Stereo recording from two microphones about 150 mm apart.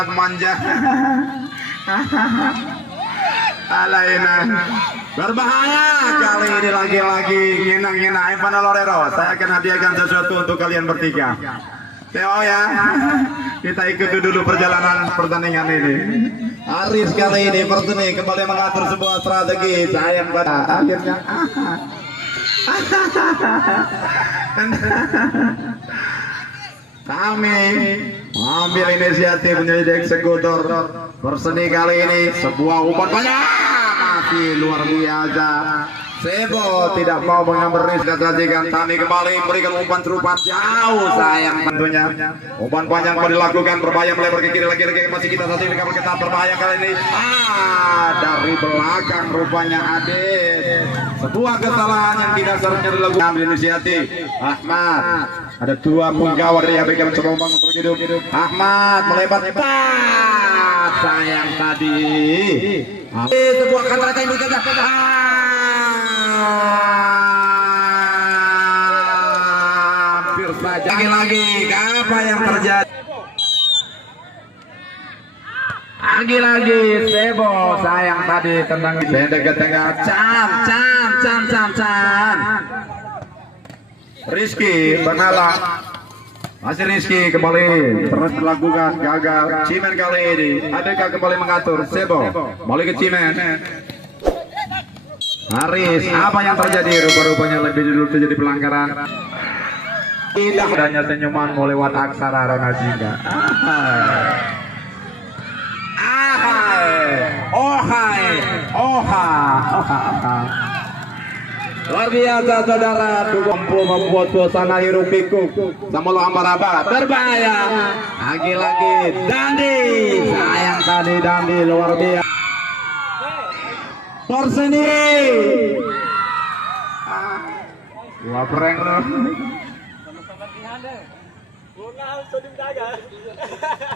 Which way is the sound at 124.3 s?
5° left (ahead or behind).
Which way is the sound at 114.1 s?
10° left (ahead or behind).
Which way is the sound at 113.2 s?
5° right (ahead or behind).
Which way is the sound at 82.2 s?
5° left (ahead or behind).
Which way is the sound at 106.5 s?
15° left (ahead or behind).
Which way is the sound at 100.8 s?
10° left (ahead or behind).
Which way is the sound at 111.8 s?
10° left (ahead or behind).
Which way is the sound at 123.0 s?
10° right (ahead or behind).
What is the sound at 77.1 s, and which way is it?
A man's voice, 5° left (ahead or behind).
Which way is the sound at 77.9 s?
Centre (ahead or behind).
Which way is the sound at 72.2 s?
15° left (ahead or behind).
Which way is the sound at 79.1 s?
25° left (ahead or behind).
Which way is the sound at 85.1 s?
20° left (ahead or behind).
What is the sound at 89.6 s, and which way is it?
A man's voice, 20° left (ahead or behind).